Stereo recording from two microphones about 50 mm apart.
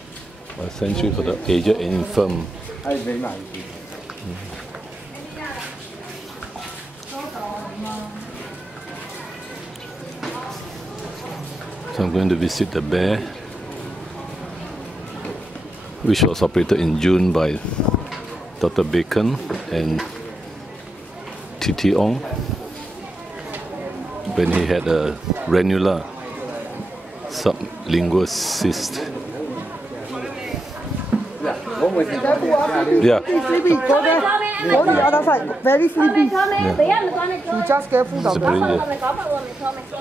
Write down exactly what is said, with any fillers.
A sanctuary for the aged and infirm. Mm. So I'm going to visit the bear, which was operated in June by Doctor Bacon and T T Ong when he had a granular sublingual cyst. Yeah. Sleepy. Go there. Go to the other side. Very sleepy. Yeah. You just careful.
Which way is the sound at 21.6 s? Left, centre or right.
Centre.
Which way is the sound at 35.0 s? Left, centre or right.
Left.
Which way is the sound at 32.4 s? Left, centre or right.
Centre.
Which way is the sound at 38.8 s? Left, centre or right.
Right.